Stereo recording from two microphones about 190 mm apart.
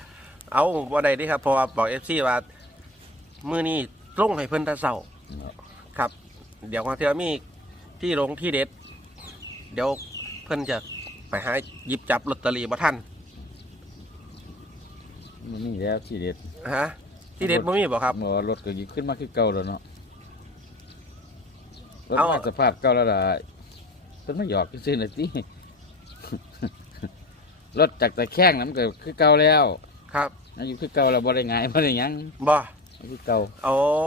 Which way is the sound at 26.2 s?
55° left (ahead or behind).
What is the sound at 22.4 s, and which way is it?
Speech, 55° left (ahead or behind).